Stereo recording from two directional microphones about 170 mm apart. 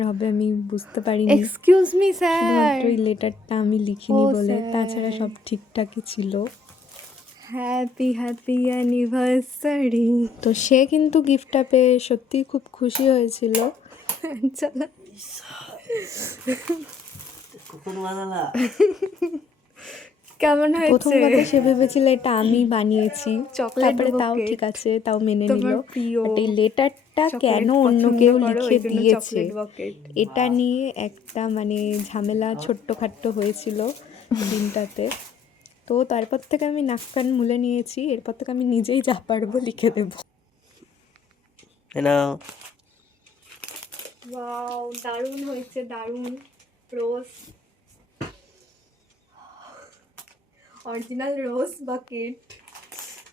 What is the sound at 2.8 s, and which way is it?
Speech, 35° left (ahead or behind).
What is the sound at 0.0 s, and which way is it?
Speech, 30° left (ahead or behind).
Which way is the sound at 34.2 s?
20° left (ahead or behind).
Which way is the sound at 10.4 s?
45° left (ahead or behind).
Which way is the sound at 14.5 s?
Centre (ahead or behind).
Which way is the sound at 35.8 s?
40° left (ahead or behind).